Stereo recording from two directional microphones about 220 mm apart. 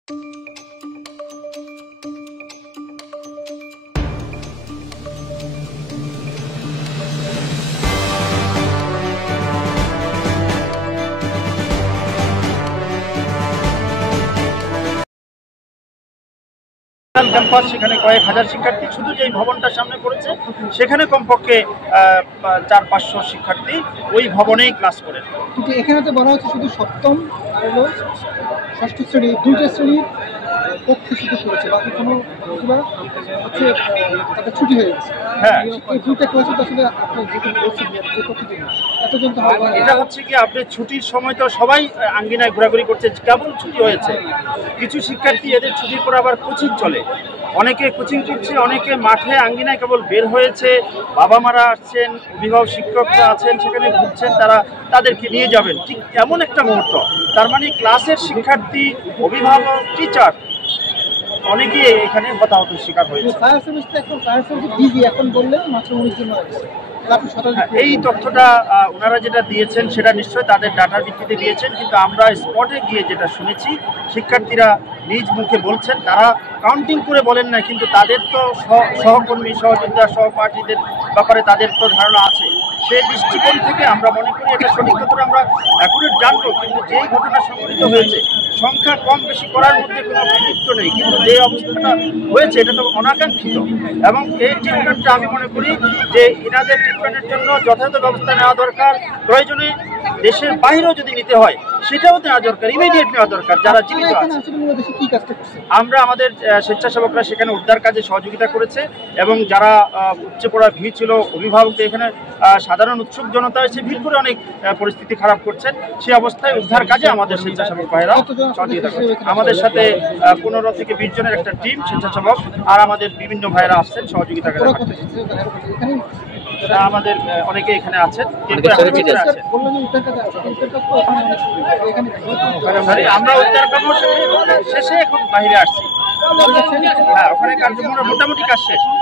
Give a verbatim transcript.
Campus সেখানে কয়েক হাজার শিক্ষার্থী, শুধু যেই ভবনটার সামনে পড়েছে সেখানে কমপক্ষে চার পাঁচশো শিক্ষার্থী ওই ভবনেই ক্লাস করে। কিন্তু এখানে তো বলা হচ্ছে শুধু সপ্তম আর হলো ষষ্ঠ শ্রেণী দুইটা শ্রেণীর পক্ষে শুধু করেছে, বাকি কোনো হচ্ছে একটা ছুটি হয়ে গেছে। হ্যাঁ, এই দুইটা ক্লাসে তো আসলে আপনার এতজন তো এটা হচ্ছে কি আপনি ছুটির সময় তো সবাই আঙ্গিনায় ঘোরাঘুরি করছে, কেবল ছুটি হয়েছে। কিছু শিক্ষার্থী এদের ছুটির পর আবার কোচিং চলে, অনেকে কোচিং করছে, অনেকে মাঠে আঙ্গিনায় কেবল বের হয়েছে, বাবা মারা আসছেন, অভিভাবক শিক্ষকরা আছেন সেখানে ঘুরছেন, তারা তাদেরকে নিয়ে যাবেন, ঠিক এমন একটা মুহূর্ত। তার মানে ক্লাসের শিক্ষার্থী, অভিভাবক, টিচার অনেকে এখানে হতাহতের শিকার হয়েছে। এই তথ্যটা ওনারা যেটা দিয়েছেন সেটা নিশ্চয়ই তাদের ডাটার ভিত্তিতে দিয়েছেন, কিন্তু আমরা স্পটে গিয়ে যেটা শুনেছি শিক্ষার্থীরা নিজ মুখে বলছেন, তারা কাউন্টিং করে বলেন না, কিন্তু তাদের তো সহকর্মী সহযোদ্ধা সহপাঠীদের ব্যাপারে তাদের তো ধারণা আছে। সেই দৃষ্টিকোণ থেকে আমরা মনে করি এটা সঠিক কথা আমরা অ্যাকুরেট জানবো, কিন্তু যেই ঘটনা সংঘটিত হয়েছে সংখ্যা কম বেশি করার মধ্যে কোনো কৃতিত্ব নেই, কিন্তু যে অবস্থাটা হয়েছে এটা তো অনাকাঙ্ক্ষিত। এবং এই ট্রিটমেন্টটা আমি মনে করি যে এনাদের ট্রিটমেন্টের জন্য যথাযথ ব্যবস্থা নেওয়া দরকার, প্রয়োজনে দেশের বাইরেও যদি নিতে হয় সেটাও নেওয়া দরকার, ইমিডিয়েট নেওয়া দরকার যারা জীবিত আছে। আমরা আমাদের স্বেচ্ছাসেবকরা সেখানে উদ্ধার কাজে সহযোগিতা করেছে, এবং যারা উপচে পড়া ভিড় ছিল, অভিভাবকদের এখানে সাধারণ উৎসুক জনতা এসে ভিড় করে অনেক পরিস্থিতি খারাপ করছেন, সেই অবস্থায় উদ্ধার কাজে আমাদের স্বেচ্ছাসেবক ভাইরা সহযোগিতা করছে। আমাদের সাথে পনেরো থেকে বিশ জনের একটা টিম স্বেচ্ছাসেবক আর আমাদের বিভিন্ন ভাইরা আসছেন সহযোগিতা করে। আমাদের অনেকে এখানে আছেন, আমরা উদ্ধার কর্ম শেষে এখন বাইরে আসছি। হ্যাঁ, ওখানে কার্যক্রম মোটামুটি কাজ শেষ।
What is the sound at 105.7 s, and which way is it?
A man's voice, 5° left (ahead or behind).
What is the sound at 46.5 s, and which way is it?
A man's voice, 5° left (ahead or behind).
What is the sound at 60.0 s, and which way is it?
A man's voice, 5° left (ahead or behind).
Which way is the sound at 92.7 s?
5° left (ahead or behind).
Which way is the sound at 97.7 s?
5° left (ahead or behind).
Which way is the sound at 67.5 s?
5° left (ahead or behind).